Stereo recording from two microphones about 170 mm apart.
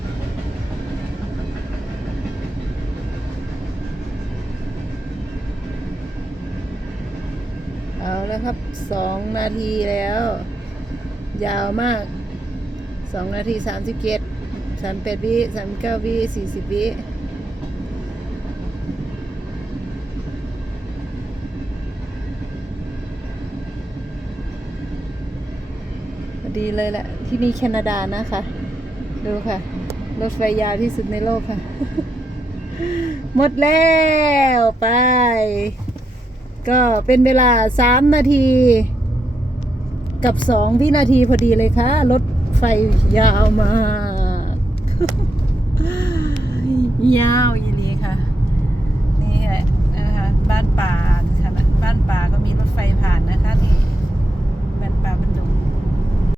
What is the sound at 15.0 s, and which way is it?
Speech, centre (ahead or behind).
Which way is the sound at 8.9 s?
25° left (ahead or behind).